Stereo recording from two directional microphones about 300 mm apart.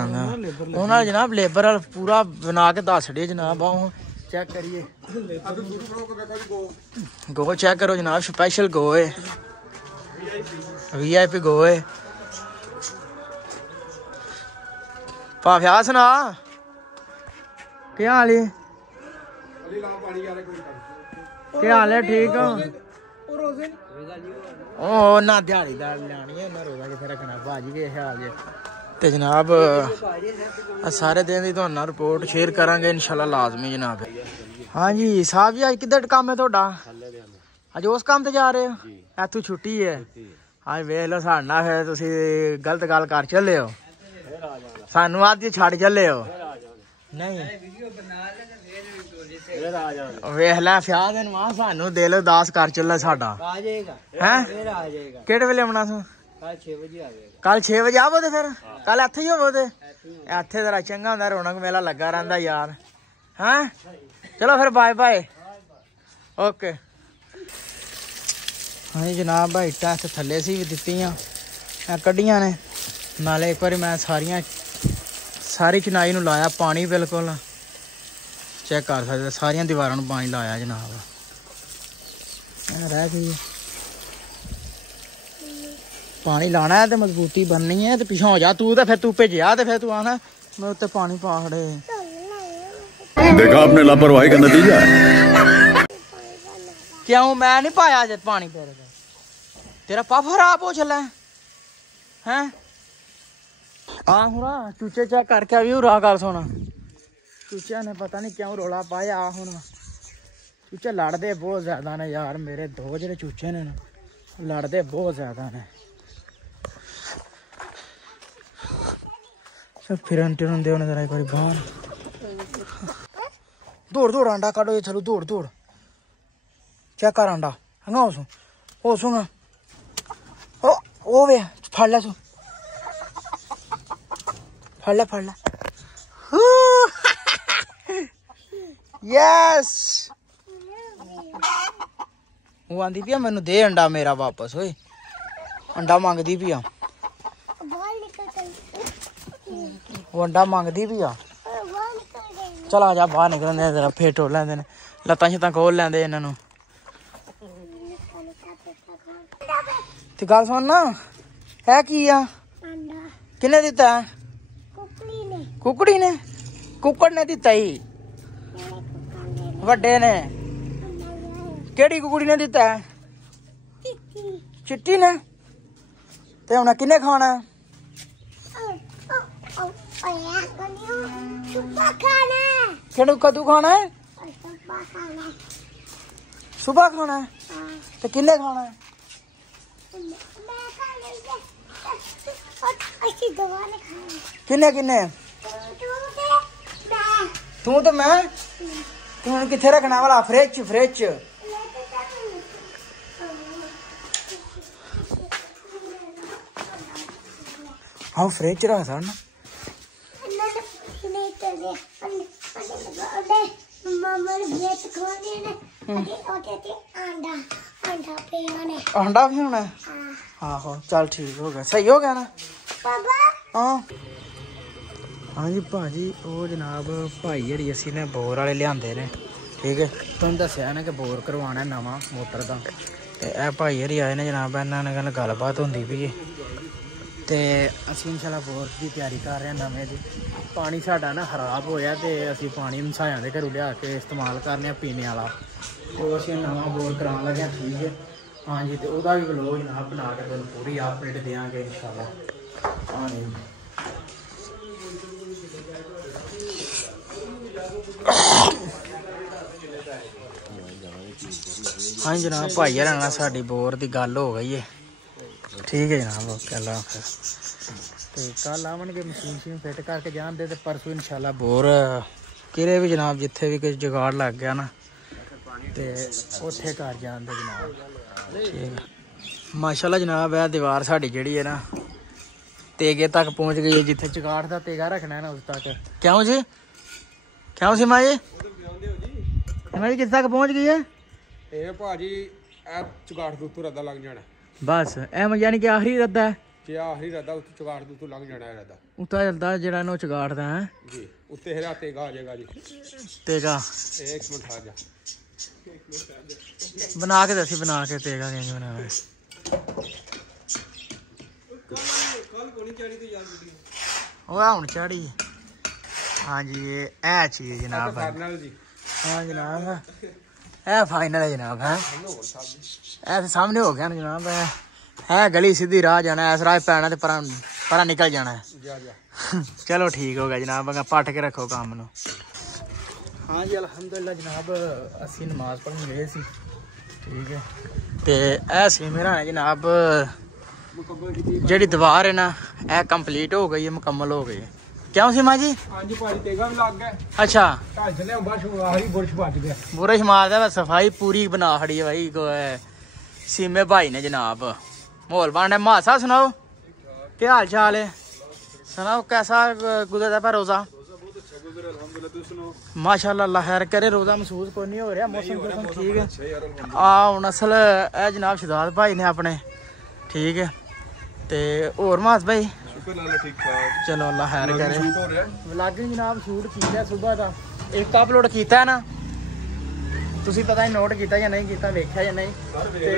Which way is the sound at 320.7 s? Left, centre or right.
Centre.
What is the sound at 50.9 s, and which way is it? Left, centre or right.
Speech, right.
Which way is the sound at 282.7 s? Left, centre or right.
Centre.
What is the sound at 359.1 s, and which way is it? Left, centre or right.
Speech, centre.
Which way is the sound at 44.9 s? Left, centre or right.
Centre.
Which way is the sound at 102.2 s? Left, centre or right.
Centre.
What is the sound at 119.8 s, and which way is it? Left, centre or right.
Speech, centre.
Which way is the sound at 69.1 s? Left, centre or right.
Centre.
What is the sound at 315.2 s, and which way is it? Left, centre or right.
Cutlery, left.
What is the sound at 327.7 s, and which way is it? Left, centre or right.
Speech, centre.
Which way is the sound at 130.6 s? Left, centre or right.
Centre.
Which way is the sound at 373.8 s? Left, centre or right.
Centre.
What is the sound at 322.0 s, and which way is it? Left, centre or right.
Speech, left.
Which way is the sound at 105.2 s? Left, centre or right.
Right.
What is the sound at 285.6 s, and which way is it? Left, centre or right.
Speech, right.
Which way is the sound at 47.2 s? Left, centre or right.
Centre.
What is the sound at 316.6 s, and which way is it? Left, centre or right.
Speech, centre.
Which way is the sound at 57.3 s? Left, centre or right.
Centre.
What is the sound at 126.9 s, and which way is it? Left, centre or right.
Speech, centre.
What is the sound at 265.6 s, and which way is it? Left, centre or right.
Speech, centre.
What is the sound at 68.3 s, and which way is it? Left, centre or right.
Frying, left.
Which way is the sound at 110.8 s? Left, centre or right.
Centre.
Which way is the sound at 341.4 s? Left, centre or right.
Centre.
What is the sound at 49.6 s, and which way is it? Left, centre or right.
Speech, centre.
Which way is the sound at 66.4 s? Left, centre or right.
Centre.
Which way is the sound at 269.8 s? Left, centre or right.
Centre.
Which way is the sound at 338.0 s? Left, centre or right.
Centre.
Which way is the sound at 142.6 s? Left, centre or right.
Centre.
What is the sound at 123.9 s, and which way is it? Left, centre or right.
Speech, centre.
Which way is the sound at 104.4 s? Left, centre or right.
Centre.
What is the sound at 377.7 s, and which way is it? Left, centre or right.
Speech, right.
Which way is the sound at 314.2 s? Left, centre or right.
Centre.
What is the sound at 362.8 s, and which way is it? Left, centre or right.
Speech, centre.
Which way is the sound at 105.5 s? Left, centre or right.
Centre.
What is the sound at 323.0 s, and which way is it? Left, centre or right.
Speech, centre.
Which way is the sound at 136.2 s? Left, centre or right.
Centre.